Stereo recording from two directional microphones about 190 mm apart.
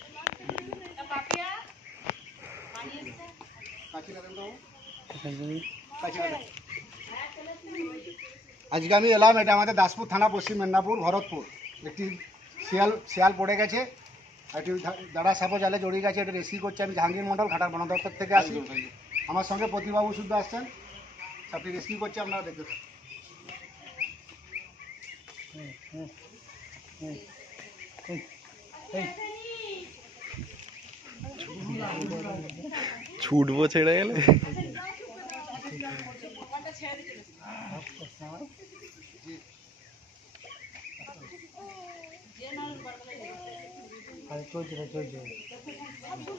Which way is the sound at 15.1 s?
20° right (ahead or behind).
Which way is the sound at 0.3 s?
15° left (ahead or behind).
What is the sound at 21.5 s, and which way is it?
Speech, 5° right (ahead or behind).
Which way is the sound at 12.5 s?
10° right (ahead or behind).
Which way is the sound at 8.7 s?
30° right (ahead or behind).